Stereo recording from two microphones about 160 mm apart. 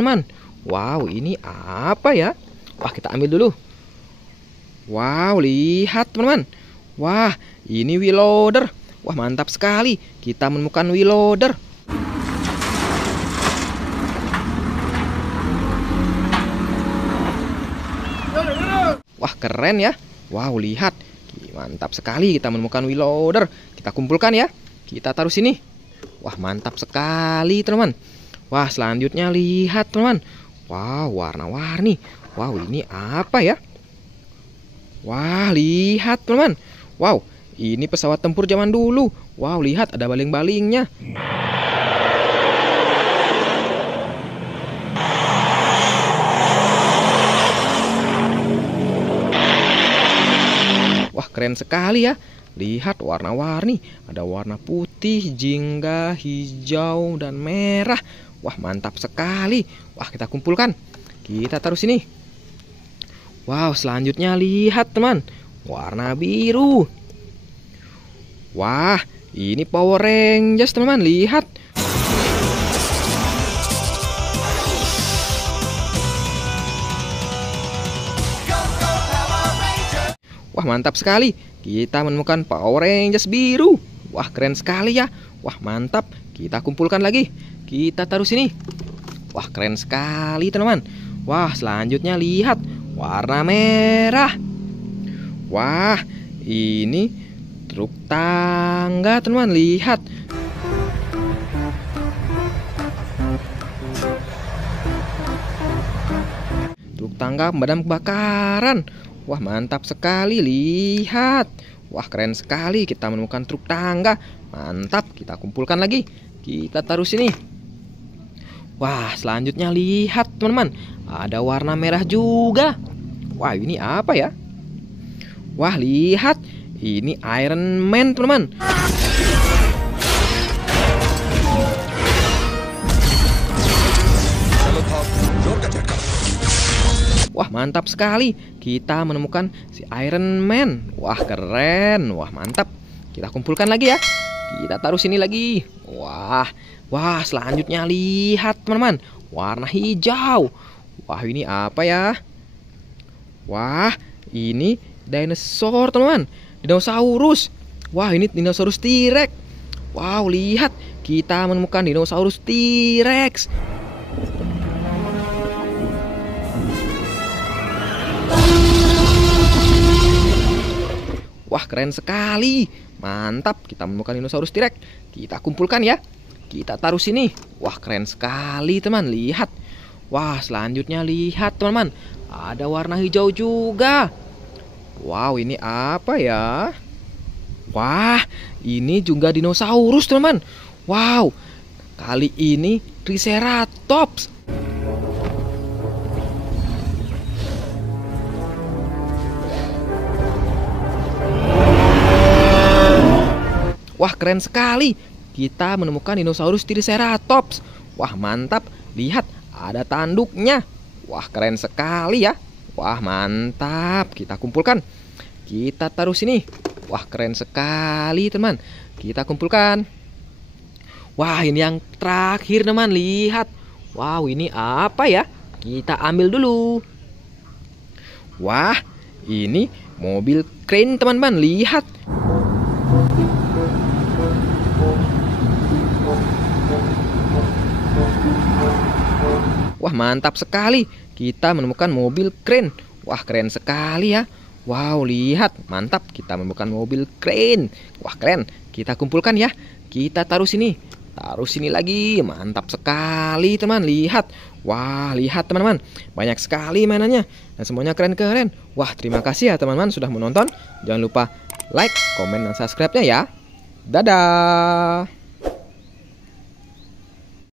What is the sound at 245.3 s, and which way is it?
Speech, 5° right (ahead or behind).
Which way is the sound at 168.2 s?
Centre (ahead or behind).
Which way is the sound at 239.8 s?
5° right (ahead or behind).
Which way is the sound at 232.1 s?
90° right.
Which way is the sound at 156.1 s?
Centre (ahead or behind).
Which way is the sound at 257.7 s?
Centre (ahead or behind).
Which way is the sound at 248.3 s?
5° right (ahead or behind).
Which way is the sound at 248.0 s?
15° left (ahead or behind).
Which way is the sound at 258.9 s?
5° right (ahead or behind).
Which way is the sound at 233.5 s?
75° right (ahead or behind).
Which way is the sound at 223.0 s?
Centre (ahead or behind).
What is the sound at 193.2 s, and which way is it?
Music, centre (ahead or behind).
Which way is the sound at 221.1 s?
Centre (ahead or behind).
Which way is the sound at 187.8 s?
Centre (ahead or behind).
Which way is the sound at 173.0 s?
Centre (ahead or behind).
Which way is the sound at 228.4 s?
Centre (ahead or behind).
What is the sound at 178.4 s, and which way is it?
Speech, 5° right (ahead or behind).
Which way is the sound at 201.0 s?
Centre (ahead or behind).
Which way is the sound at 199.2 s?
Centre (ahead or behind).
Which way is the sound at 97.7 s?
Centre (ahead or behind).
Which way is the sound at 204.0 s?
Centre (ahead or behind).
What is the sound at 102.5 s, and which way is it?
Music, centre (ahead or behind).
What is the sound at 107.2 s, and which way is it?
Speech, centre (ahead or behind).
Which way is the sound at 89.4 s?
Centre (ahead or behind).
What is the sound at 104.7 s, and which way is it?
Music, centre (ahead or behind).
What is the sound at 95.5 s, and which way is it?
Speech, 5° right (ahead or behind).